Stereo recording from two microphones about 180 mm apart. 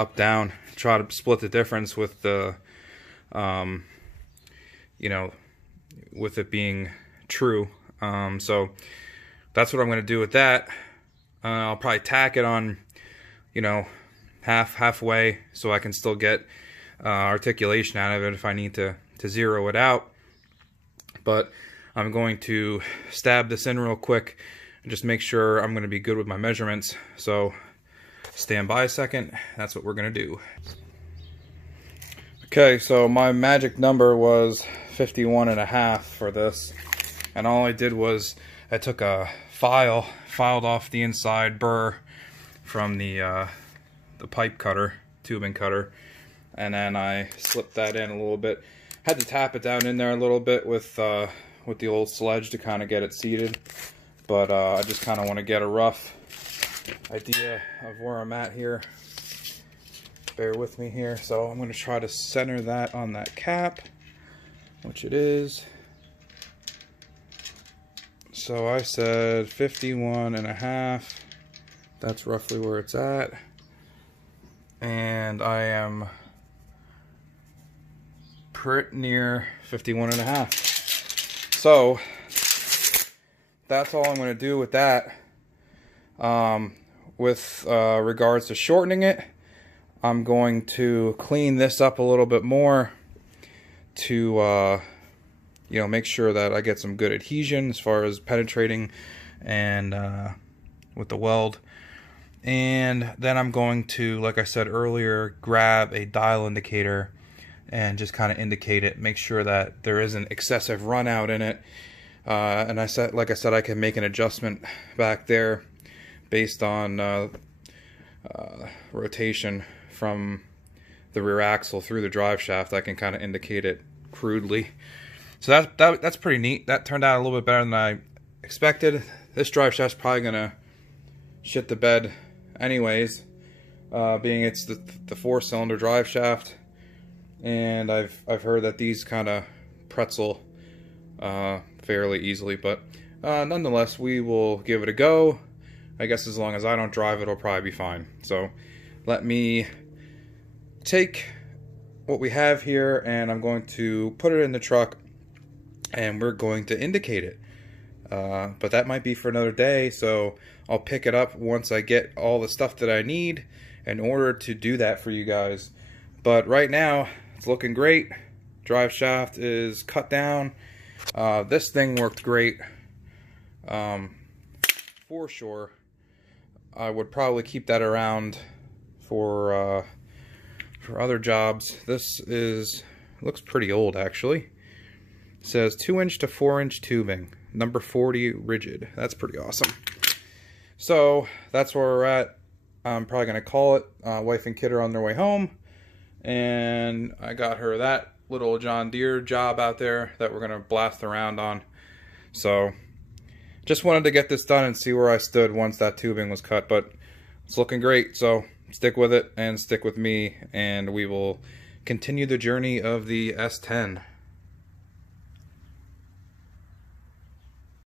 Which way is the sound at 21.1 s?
25° right (ahead or behind).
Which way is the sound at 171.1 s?
Centre (ahead or behind).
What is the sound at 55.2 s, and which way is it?
Speech, centre (ahead or behind).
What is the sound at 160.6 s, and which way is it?
Speech, centre (ahead or behind).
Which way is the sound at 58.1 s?
10° left (ahead or behind).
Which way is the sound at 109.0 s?
15° left (ahead or behind).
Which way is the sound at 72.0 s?
30° right (ahead or behind).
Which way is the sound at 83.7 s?
10° right (ahead or behind).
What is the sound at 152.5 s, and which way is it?
Speech, 15° left (ahead or behind).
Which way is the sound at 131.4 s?
10° left (ahead or behind).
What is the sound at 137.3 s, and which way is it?
Speech, 20° left (ahead or behind).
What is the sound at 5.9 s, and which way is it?
Speech, 5° right (ahead or behind).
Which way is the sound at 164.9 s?
20° left (ahead or behind).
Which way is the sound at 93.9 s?
5° right (ahead or behind).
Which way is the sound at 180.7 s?
10° right (ahead or behind).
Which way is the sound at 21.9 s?
10° right (ahead or behind).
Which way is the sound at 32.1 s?
5° right (ahead or behind).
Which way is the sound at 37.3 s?
5° right (ahead or behind).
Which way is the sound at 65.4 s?
35° right (ahead or behind).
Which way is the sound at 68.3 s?
5° left (ahead or behind).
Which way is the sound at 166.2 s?
Centre (ahead or behind).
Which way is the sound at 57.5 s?
5° right (ahead or behind).